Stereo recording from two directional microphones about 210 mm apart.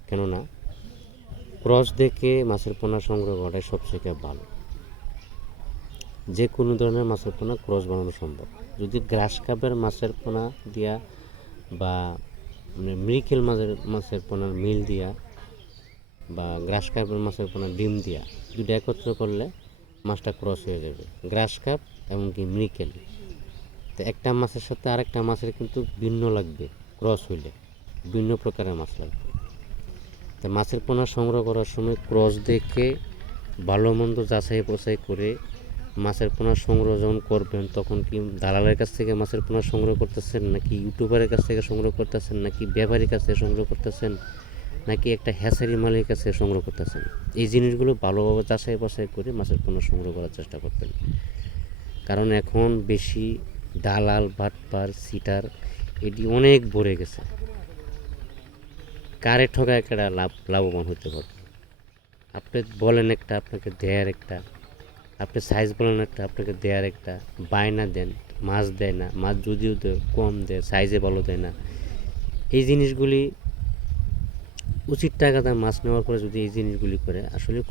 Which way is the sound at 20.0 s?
30° left (ahead or behind).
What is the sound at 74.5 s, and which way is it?
Speech, 40° left (ahead or behind).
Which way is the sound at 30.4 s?
35° left (ahead or behind).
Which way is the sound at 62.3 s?
40° left (ahead or behind).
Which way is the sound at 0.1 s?
35° left (ahead or behind).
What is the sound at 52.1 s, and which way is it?
Speech, 45° left (ahead or behind).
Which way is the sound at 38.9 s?
40° left (ahead or behind).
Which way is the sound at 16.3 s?
35° left (ahead or behind).